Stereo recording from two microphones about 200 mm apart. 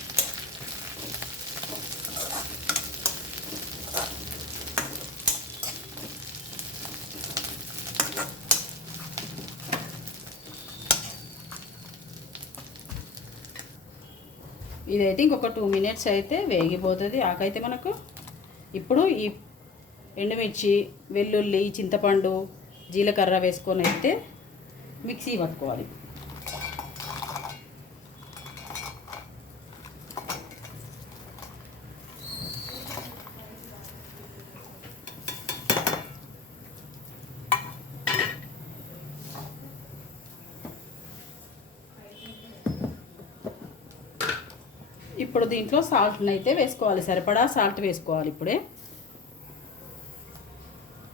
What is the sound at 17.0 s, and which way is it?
A woman's voice, 35° left (ahead or behind).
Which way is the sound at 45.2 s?
40° left (ahead or behind).